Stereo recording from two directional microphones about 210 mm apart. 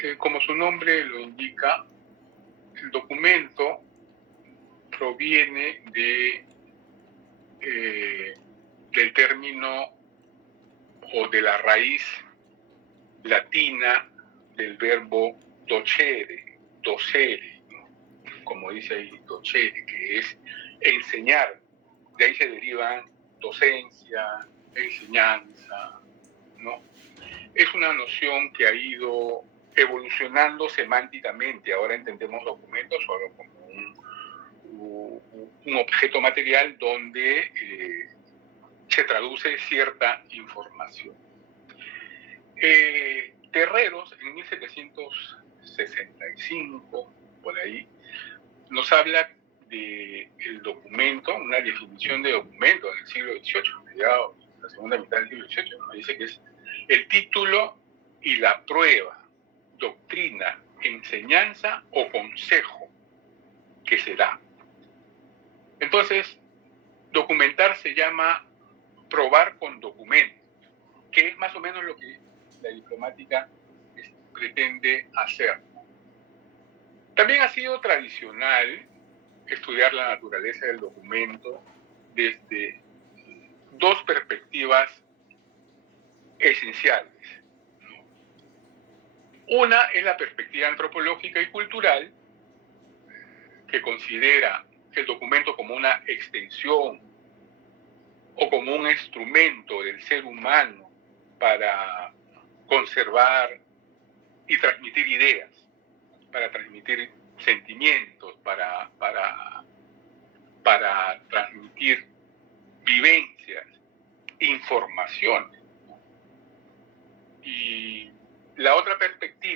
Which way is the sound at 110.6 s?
45° right (ahead or behind).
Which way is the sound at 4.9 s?
45° right (ahead or behind).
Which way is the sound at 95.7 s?
45° right (ahead or behind).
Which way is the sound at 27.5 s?
45° right (ahead or behind).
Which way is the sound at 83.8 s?
45° right (ahead or behind).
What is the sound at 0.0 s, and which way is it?
A man's voice, 45° right (ahead or behind).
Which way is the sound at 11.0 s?
45° right (ahead or behind).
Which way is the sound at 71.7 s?
45° right (ahead or behind).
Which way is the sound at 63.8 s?
45° right (ahead or behind).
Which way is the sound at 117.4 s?
45° right (ahead or behind).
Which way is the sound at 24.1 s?
45° right (ahead or behind).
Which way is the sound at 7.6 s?
45° right (ahead or behind).